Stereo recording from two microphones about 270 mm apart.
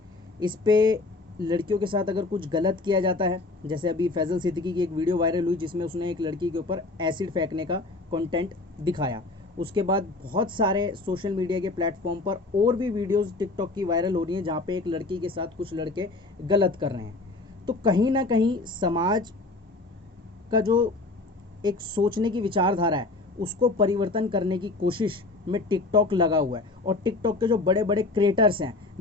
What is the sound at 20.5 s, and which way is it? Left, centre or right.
A woman's voice, centre.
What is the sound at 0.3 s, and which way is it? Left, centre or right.
Speech, centre.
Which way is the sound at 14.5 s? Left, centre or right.
Centre.